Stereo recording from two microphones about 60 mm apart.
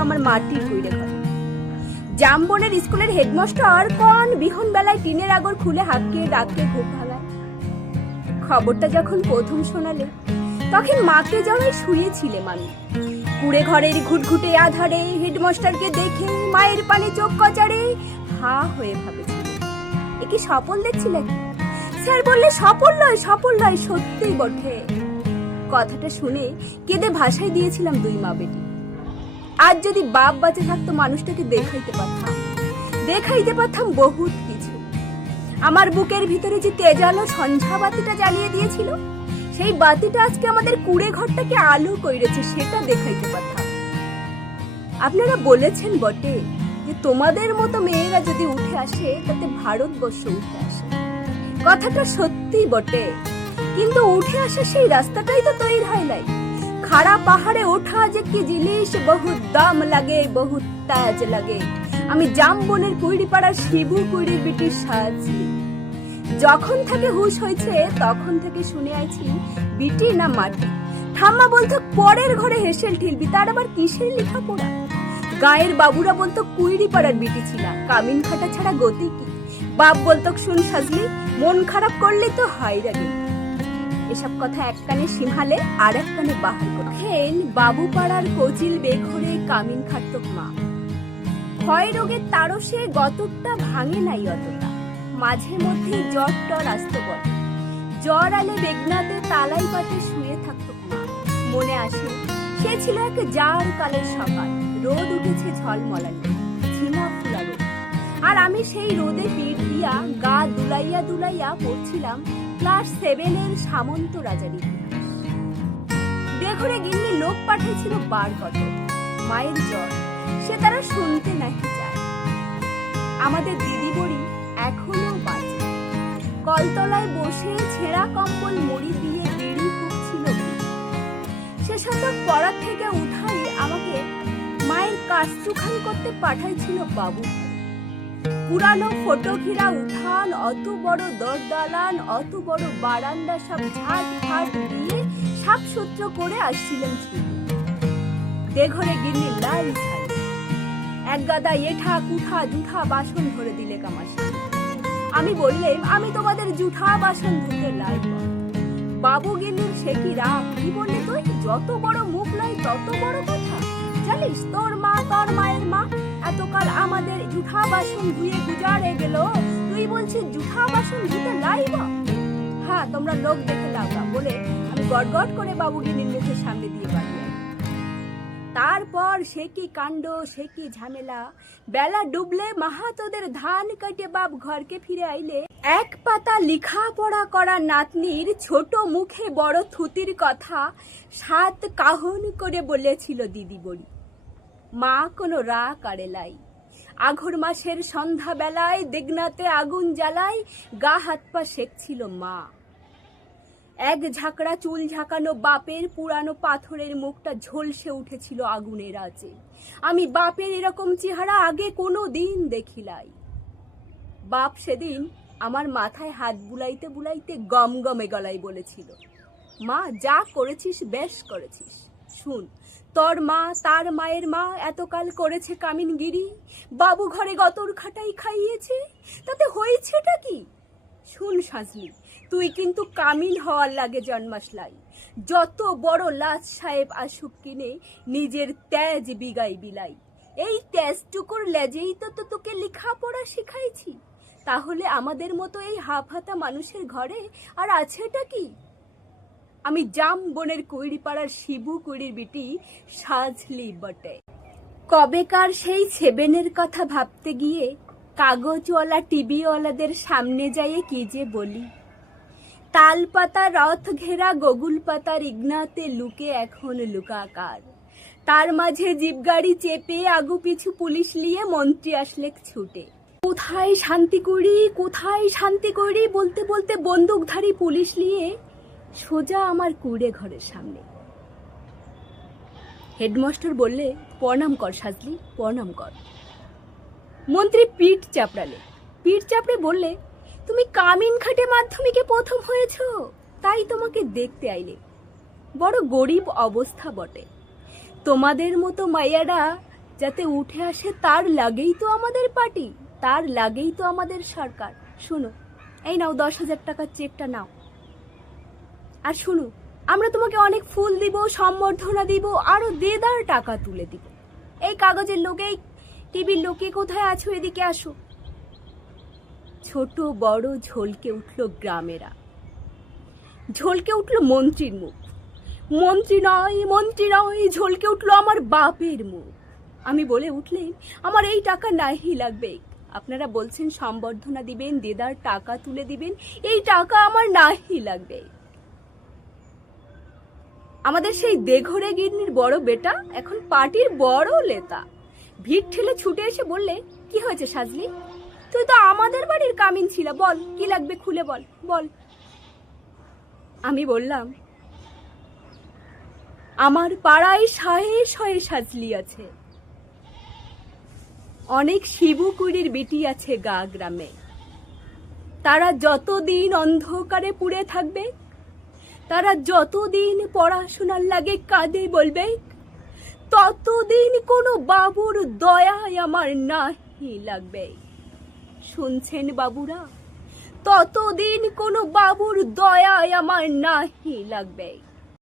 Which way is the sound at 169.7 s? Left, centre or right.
Right.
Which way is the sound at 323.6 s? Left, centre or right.
Right.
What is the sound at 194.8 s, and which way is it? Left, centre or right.
A woman's voice, right.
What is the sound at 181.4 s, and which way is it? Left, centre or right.
A woman's voice, right.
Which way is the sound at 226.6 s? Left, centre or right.
Right.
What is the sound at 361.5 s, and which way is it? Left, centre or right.
Speech, right.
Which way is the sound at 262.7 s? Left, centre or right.
Right.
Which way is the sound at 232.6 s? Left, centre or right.
Right.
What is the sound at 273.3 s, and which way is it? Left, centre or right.
Speech, right.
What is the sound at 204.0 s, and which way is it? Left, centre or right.
A woman's voice, right.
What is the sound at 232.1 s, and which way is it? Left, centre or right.
Bird, right.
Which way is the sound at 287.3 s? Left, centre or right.
Right.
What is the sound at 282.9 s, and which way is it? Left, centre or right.
Speech, right.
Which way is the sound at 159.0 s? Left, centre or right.
Right.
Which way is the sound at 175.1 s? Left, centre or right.
Right.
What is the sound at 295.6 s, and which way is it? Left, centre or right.
A woman's voice, right.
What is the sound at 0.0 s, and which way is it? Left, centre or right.
A woman's voice, right.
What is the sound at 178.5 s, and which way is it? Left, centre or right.
Speech, right.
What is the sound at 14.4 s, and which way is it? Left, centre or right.
A woman's voice, right.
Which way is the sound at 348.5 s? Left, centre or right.
Right.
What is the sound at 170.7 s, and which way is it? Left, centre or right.
Speech, centre.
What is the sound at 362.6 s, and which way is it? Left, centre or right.
A woman's voice, right.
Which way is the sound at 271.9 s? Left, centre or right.
Right.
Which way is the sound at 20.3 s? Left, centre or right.
Right.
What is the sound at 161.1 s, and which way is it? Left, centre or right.
Speech, right.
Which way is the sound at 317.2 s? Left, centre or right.
Right.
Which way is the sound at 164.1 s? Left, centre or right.
Right.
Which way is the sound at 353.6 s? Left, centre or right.
Right.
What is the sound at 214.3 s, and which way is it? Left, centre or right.
A woman's voice, right.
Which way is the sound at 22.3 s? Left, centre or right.
Right.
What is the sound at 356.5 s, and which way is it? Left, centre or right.
Speech, right.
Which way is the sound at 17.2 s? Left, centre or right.
Right.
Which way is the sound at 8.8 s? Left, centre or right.
Right.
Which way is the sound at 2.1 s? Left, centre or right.
Right.